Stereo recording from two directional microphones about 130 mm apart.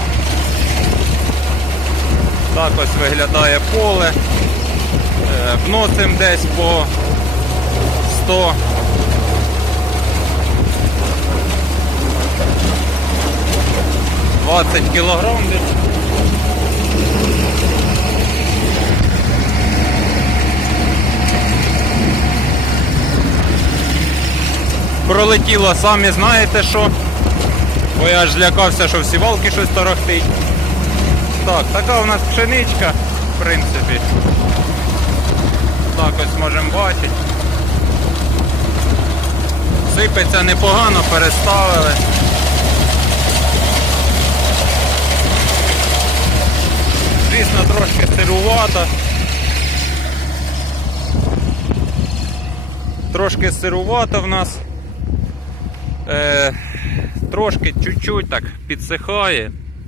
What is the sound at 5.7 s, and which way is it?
Speech, 25° left (ahead or behind).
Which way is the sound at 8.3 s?
30° left (ahead or behind).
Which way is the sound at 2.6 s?
20° left (ahead or behind).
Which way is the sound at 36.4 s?
25° left (ahead or behind).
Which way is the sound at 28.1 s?
40° left (ahead or behind).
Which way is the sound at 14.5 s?
25° left (ahead or behind).